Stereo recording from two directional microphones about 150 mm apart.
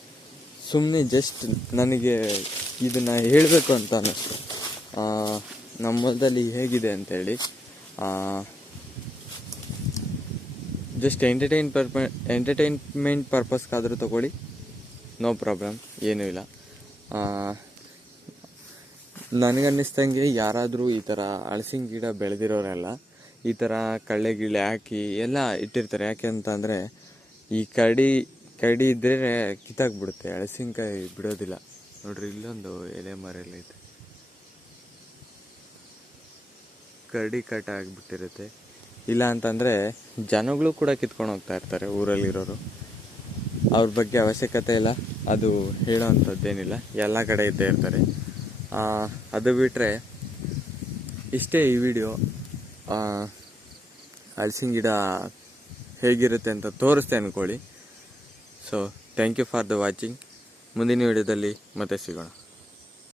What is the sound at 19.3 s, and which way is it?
Speech, 20° right (ahead or behind).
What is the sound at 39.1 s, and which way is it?
A man's voice, 15° left (ahead or behind).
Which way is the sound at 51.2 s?
10° right (ahead or behind).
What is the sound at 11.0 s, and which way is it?
Speech, 10° left (ahead or behind).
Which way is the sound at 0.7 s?
25° left (ahead or behind).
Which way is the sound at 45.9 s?
20° left (ahead or behind).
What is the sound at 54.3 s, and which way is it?
Speech, 20° right (ahead or behind).